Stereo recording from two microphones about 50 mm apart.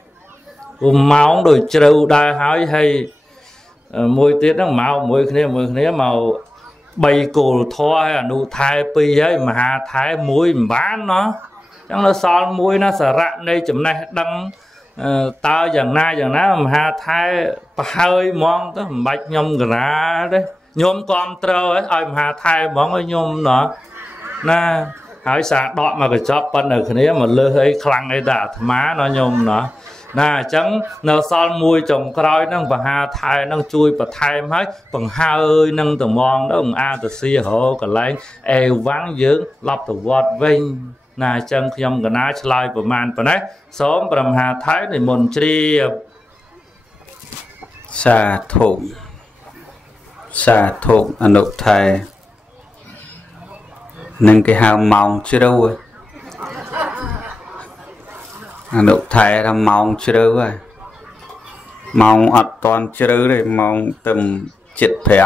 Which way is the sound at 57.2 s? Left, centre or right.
Centre.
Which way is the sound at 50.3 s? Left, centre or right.
Left.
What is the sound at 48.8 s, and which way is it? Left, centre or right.
Speech, centre.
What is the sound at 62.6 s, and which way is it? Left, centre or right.
Speech, left.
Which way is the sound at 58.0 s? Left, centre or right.
Right.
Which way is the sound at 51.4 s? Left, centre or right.
Centre.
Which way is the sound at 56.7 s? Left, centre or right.
Right.